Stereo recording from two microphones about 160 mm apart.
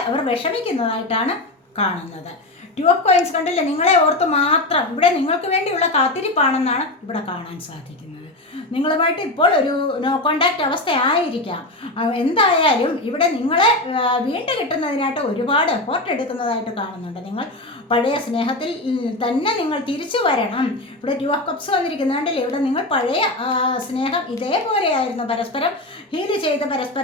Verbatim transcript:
അവർ വിഷമിക്കുന്നതായിട്ടാണ് കാണുന്നത്. Two of coins കണ്ടില്ലേ, നിങ്ങളെ ഓർത്ത് മാത്രം ഇവിടെ നിങ്ങൾക്ക് വേണ്ടിയുള്ള കാത്തിരിപ്പാണെന്നാണ് ഇവിടെ കാണാൻ സാധിക്കുന്നത്. നിങ്ങളുമായിട്ട് ഇപ്പോൾ ഒരു നോ കോണ്ടാക്റ്റ് അവസ്ഥയായിരിക്കാം. എന്തായാലും ഇവിടെ നിങ്ങളെ വീണ്ടും കിട്ടുന്നതിനായിട്ട് ഒരുപാട് എഫോർട്ട് എടുക്കുന്നതായിട്ട് കാണുന്നുണ്ട്. നിങ്ങൾ പഴയ സ്നേഹത്തിൽ തന്നെ നിങ്ങൾ തിരിച്ചു വരണം. ഇവിടെ ടു ഓഫ് കപ്സ് വന്നിരിക്കുന്നുണ്ടല്ലേ, ഇവിടെ നിങ്ങൾ പഴയ സ്നേഹം ഇതേപോലെയായിരുന്നു, പരസ്പരം ഹീൽ ചെയ്ത് പരസ്പരം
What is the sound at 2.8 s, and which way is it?
A woman's voice, 40° left (ahead or behind).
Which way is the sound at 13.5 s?
35° left (ahead or behind).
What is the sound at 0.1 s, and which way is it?
A woman's voice, 35° left (ahead or behind).